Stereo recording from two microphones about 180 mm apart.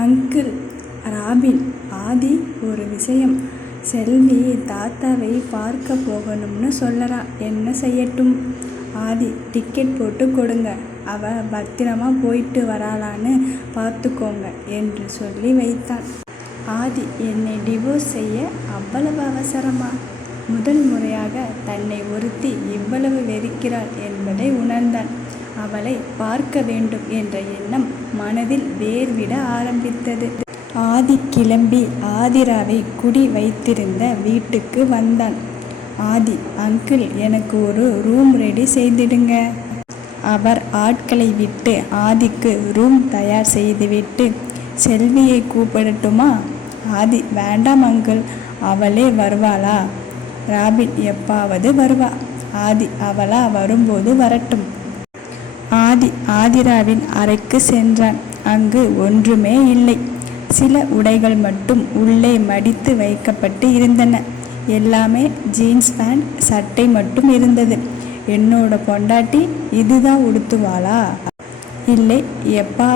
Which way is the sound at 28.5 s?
5° left (ahead or behind).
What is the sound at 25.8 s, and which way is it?
A woman's voice, 5° left (ahead or behind).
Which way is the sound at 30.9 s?
35° left (ahead or behind).